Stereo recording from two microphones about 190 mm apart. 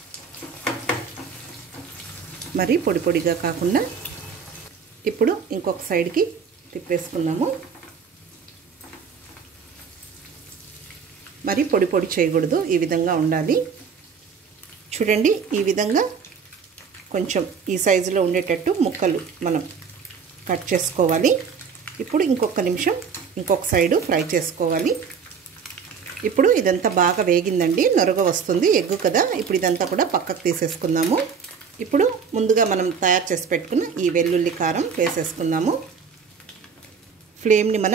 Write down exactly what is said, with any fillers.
మరి పొడి పొడిగా కాకుండా ఇప్పుడు ఇంకొక సైడ్కి తిప్పేసుకుందాము. మరి పొడి పొడి చేయకూడదు, ఈ విధంగా ఉండాలి. చూడండి, ఈ విధంగా కొంచెం ఈ సైజులో ఉండేటట్టు ముక్కలు మనం కట్ చేసుకోవాలి. ఇప్పుడు ఇంకొక నిమిషం ఇంకొక సైడు ఫ్రై చేసుకోవాలి. ఇప్పుడు ఇదంతా బాగా వేగిందండి, నొరగ వస్తుంది ఎగ్గు కదా. ఇప్పుడు ఇదంతా కూడా పక్కకు తీసేసుకుందాము. ఇప్పుడు ముందుగా మనం తయారు చేసి పెట్టుకున్న ఈ వెల్లుల్లి కారం వేసేసుకుందాము. ఫ్లేమ్ని మనం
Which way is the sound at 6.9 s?
40° right (ahead or behind).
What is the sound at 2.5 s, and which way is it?
Speech, 55° right (ahead or behind).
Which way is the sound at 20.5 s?
40° right (ahead or behind).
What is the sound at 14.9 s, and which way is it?
A woman's voice, 35° right (ahead or behind).